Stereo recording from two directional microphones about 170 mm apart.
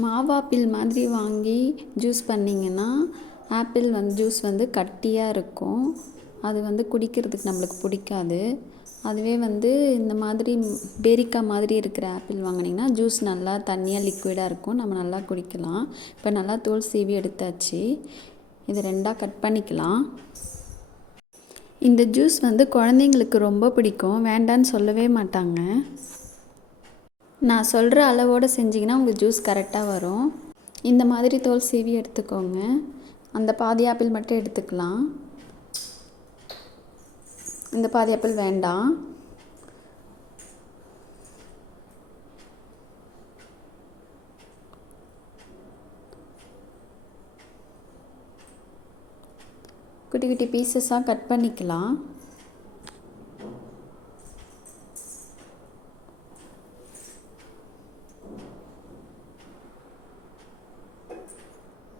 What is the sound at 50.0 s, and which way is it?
A woman's voice, 20° left (ahead or behind).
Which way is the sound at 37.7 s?
20° left (ahead or behind).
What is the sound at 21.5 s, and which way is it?
A woman's voice, 40° left (ahead or behind).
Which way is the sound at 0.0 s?
30° left (ahead or behind).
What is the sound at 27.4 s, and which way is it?
A woman's voice, 40° left (ahead or behind).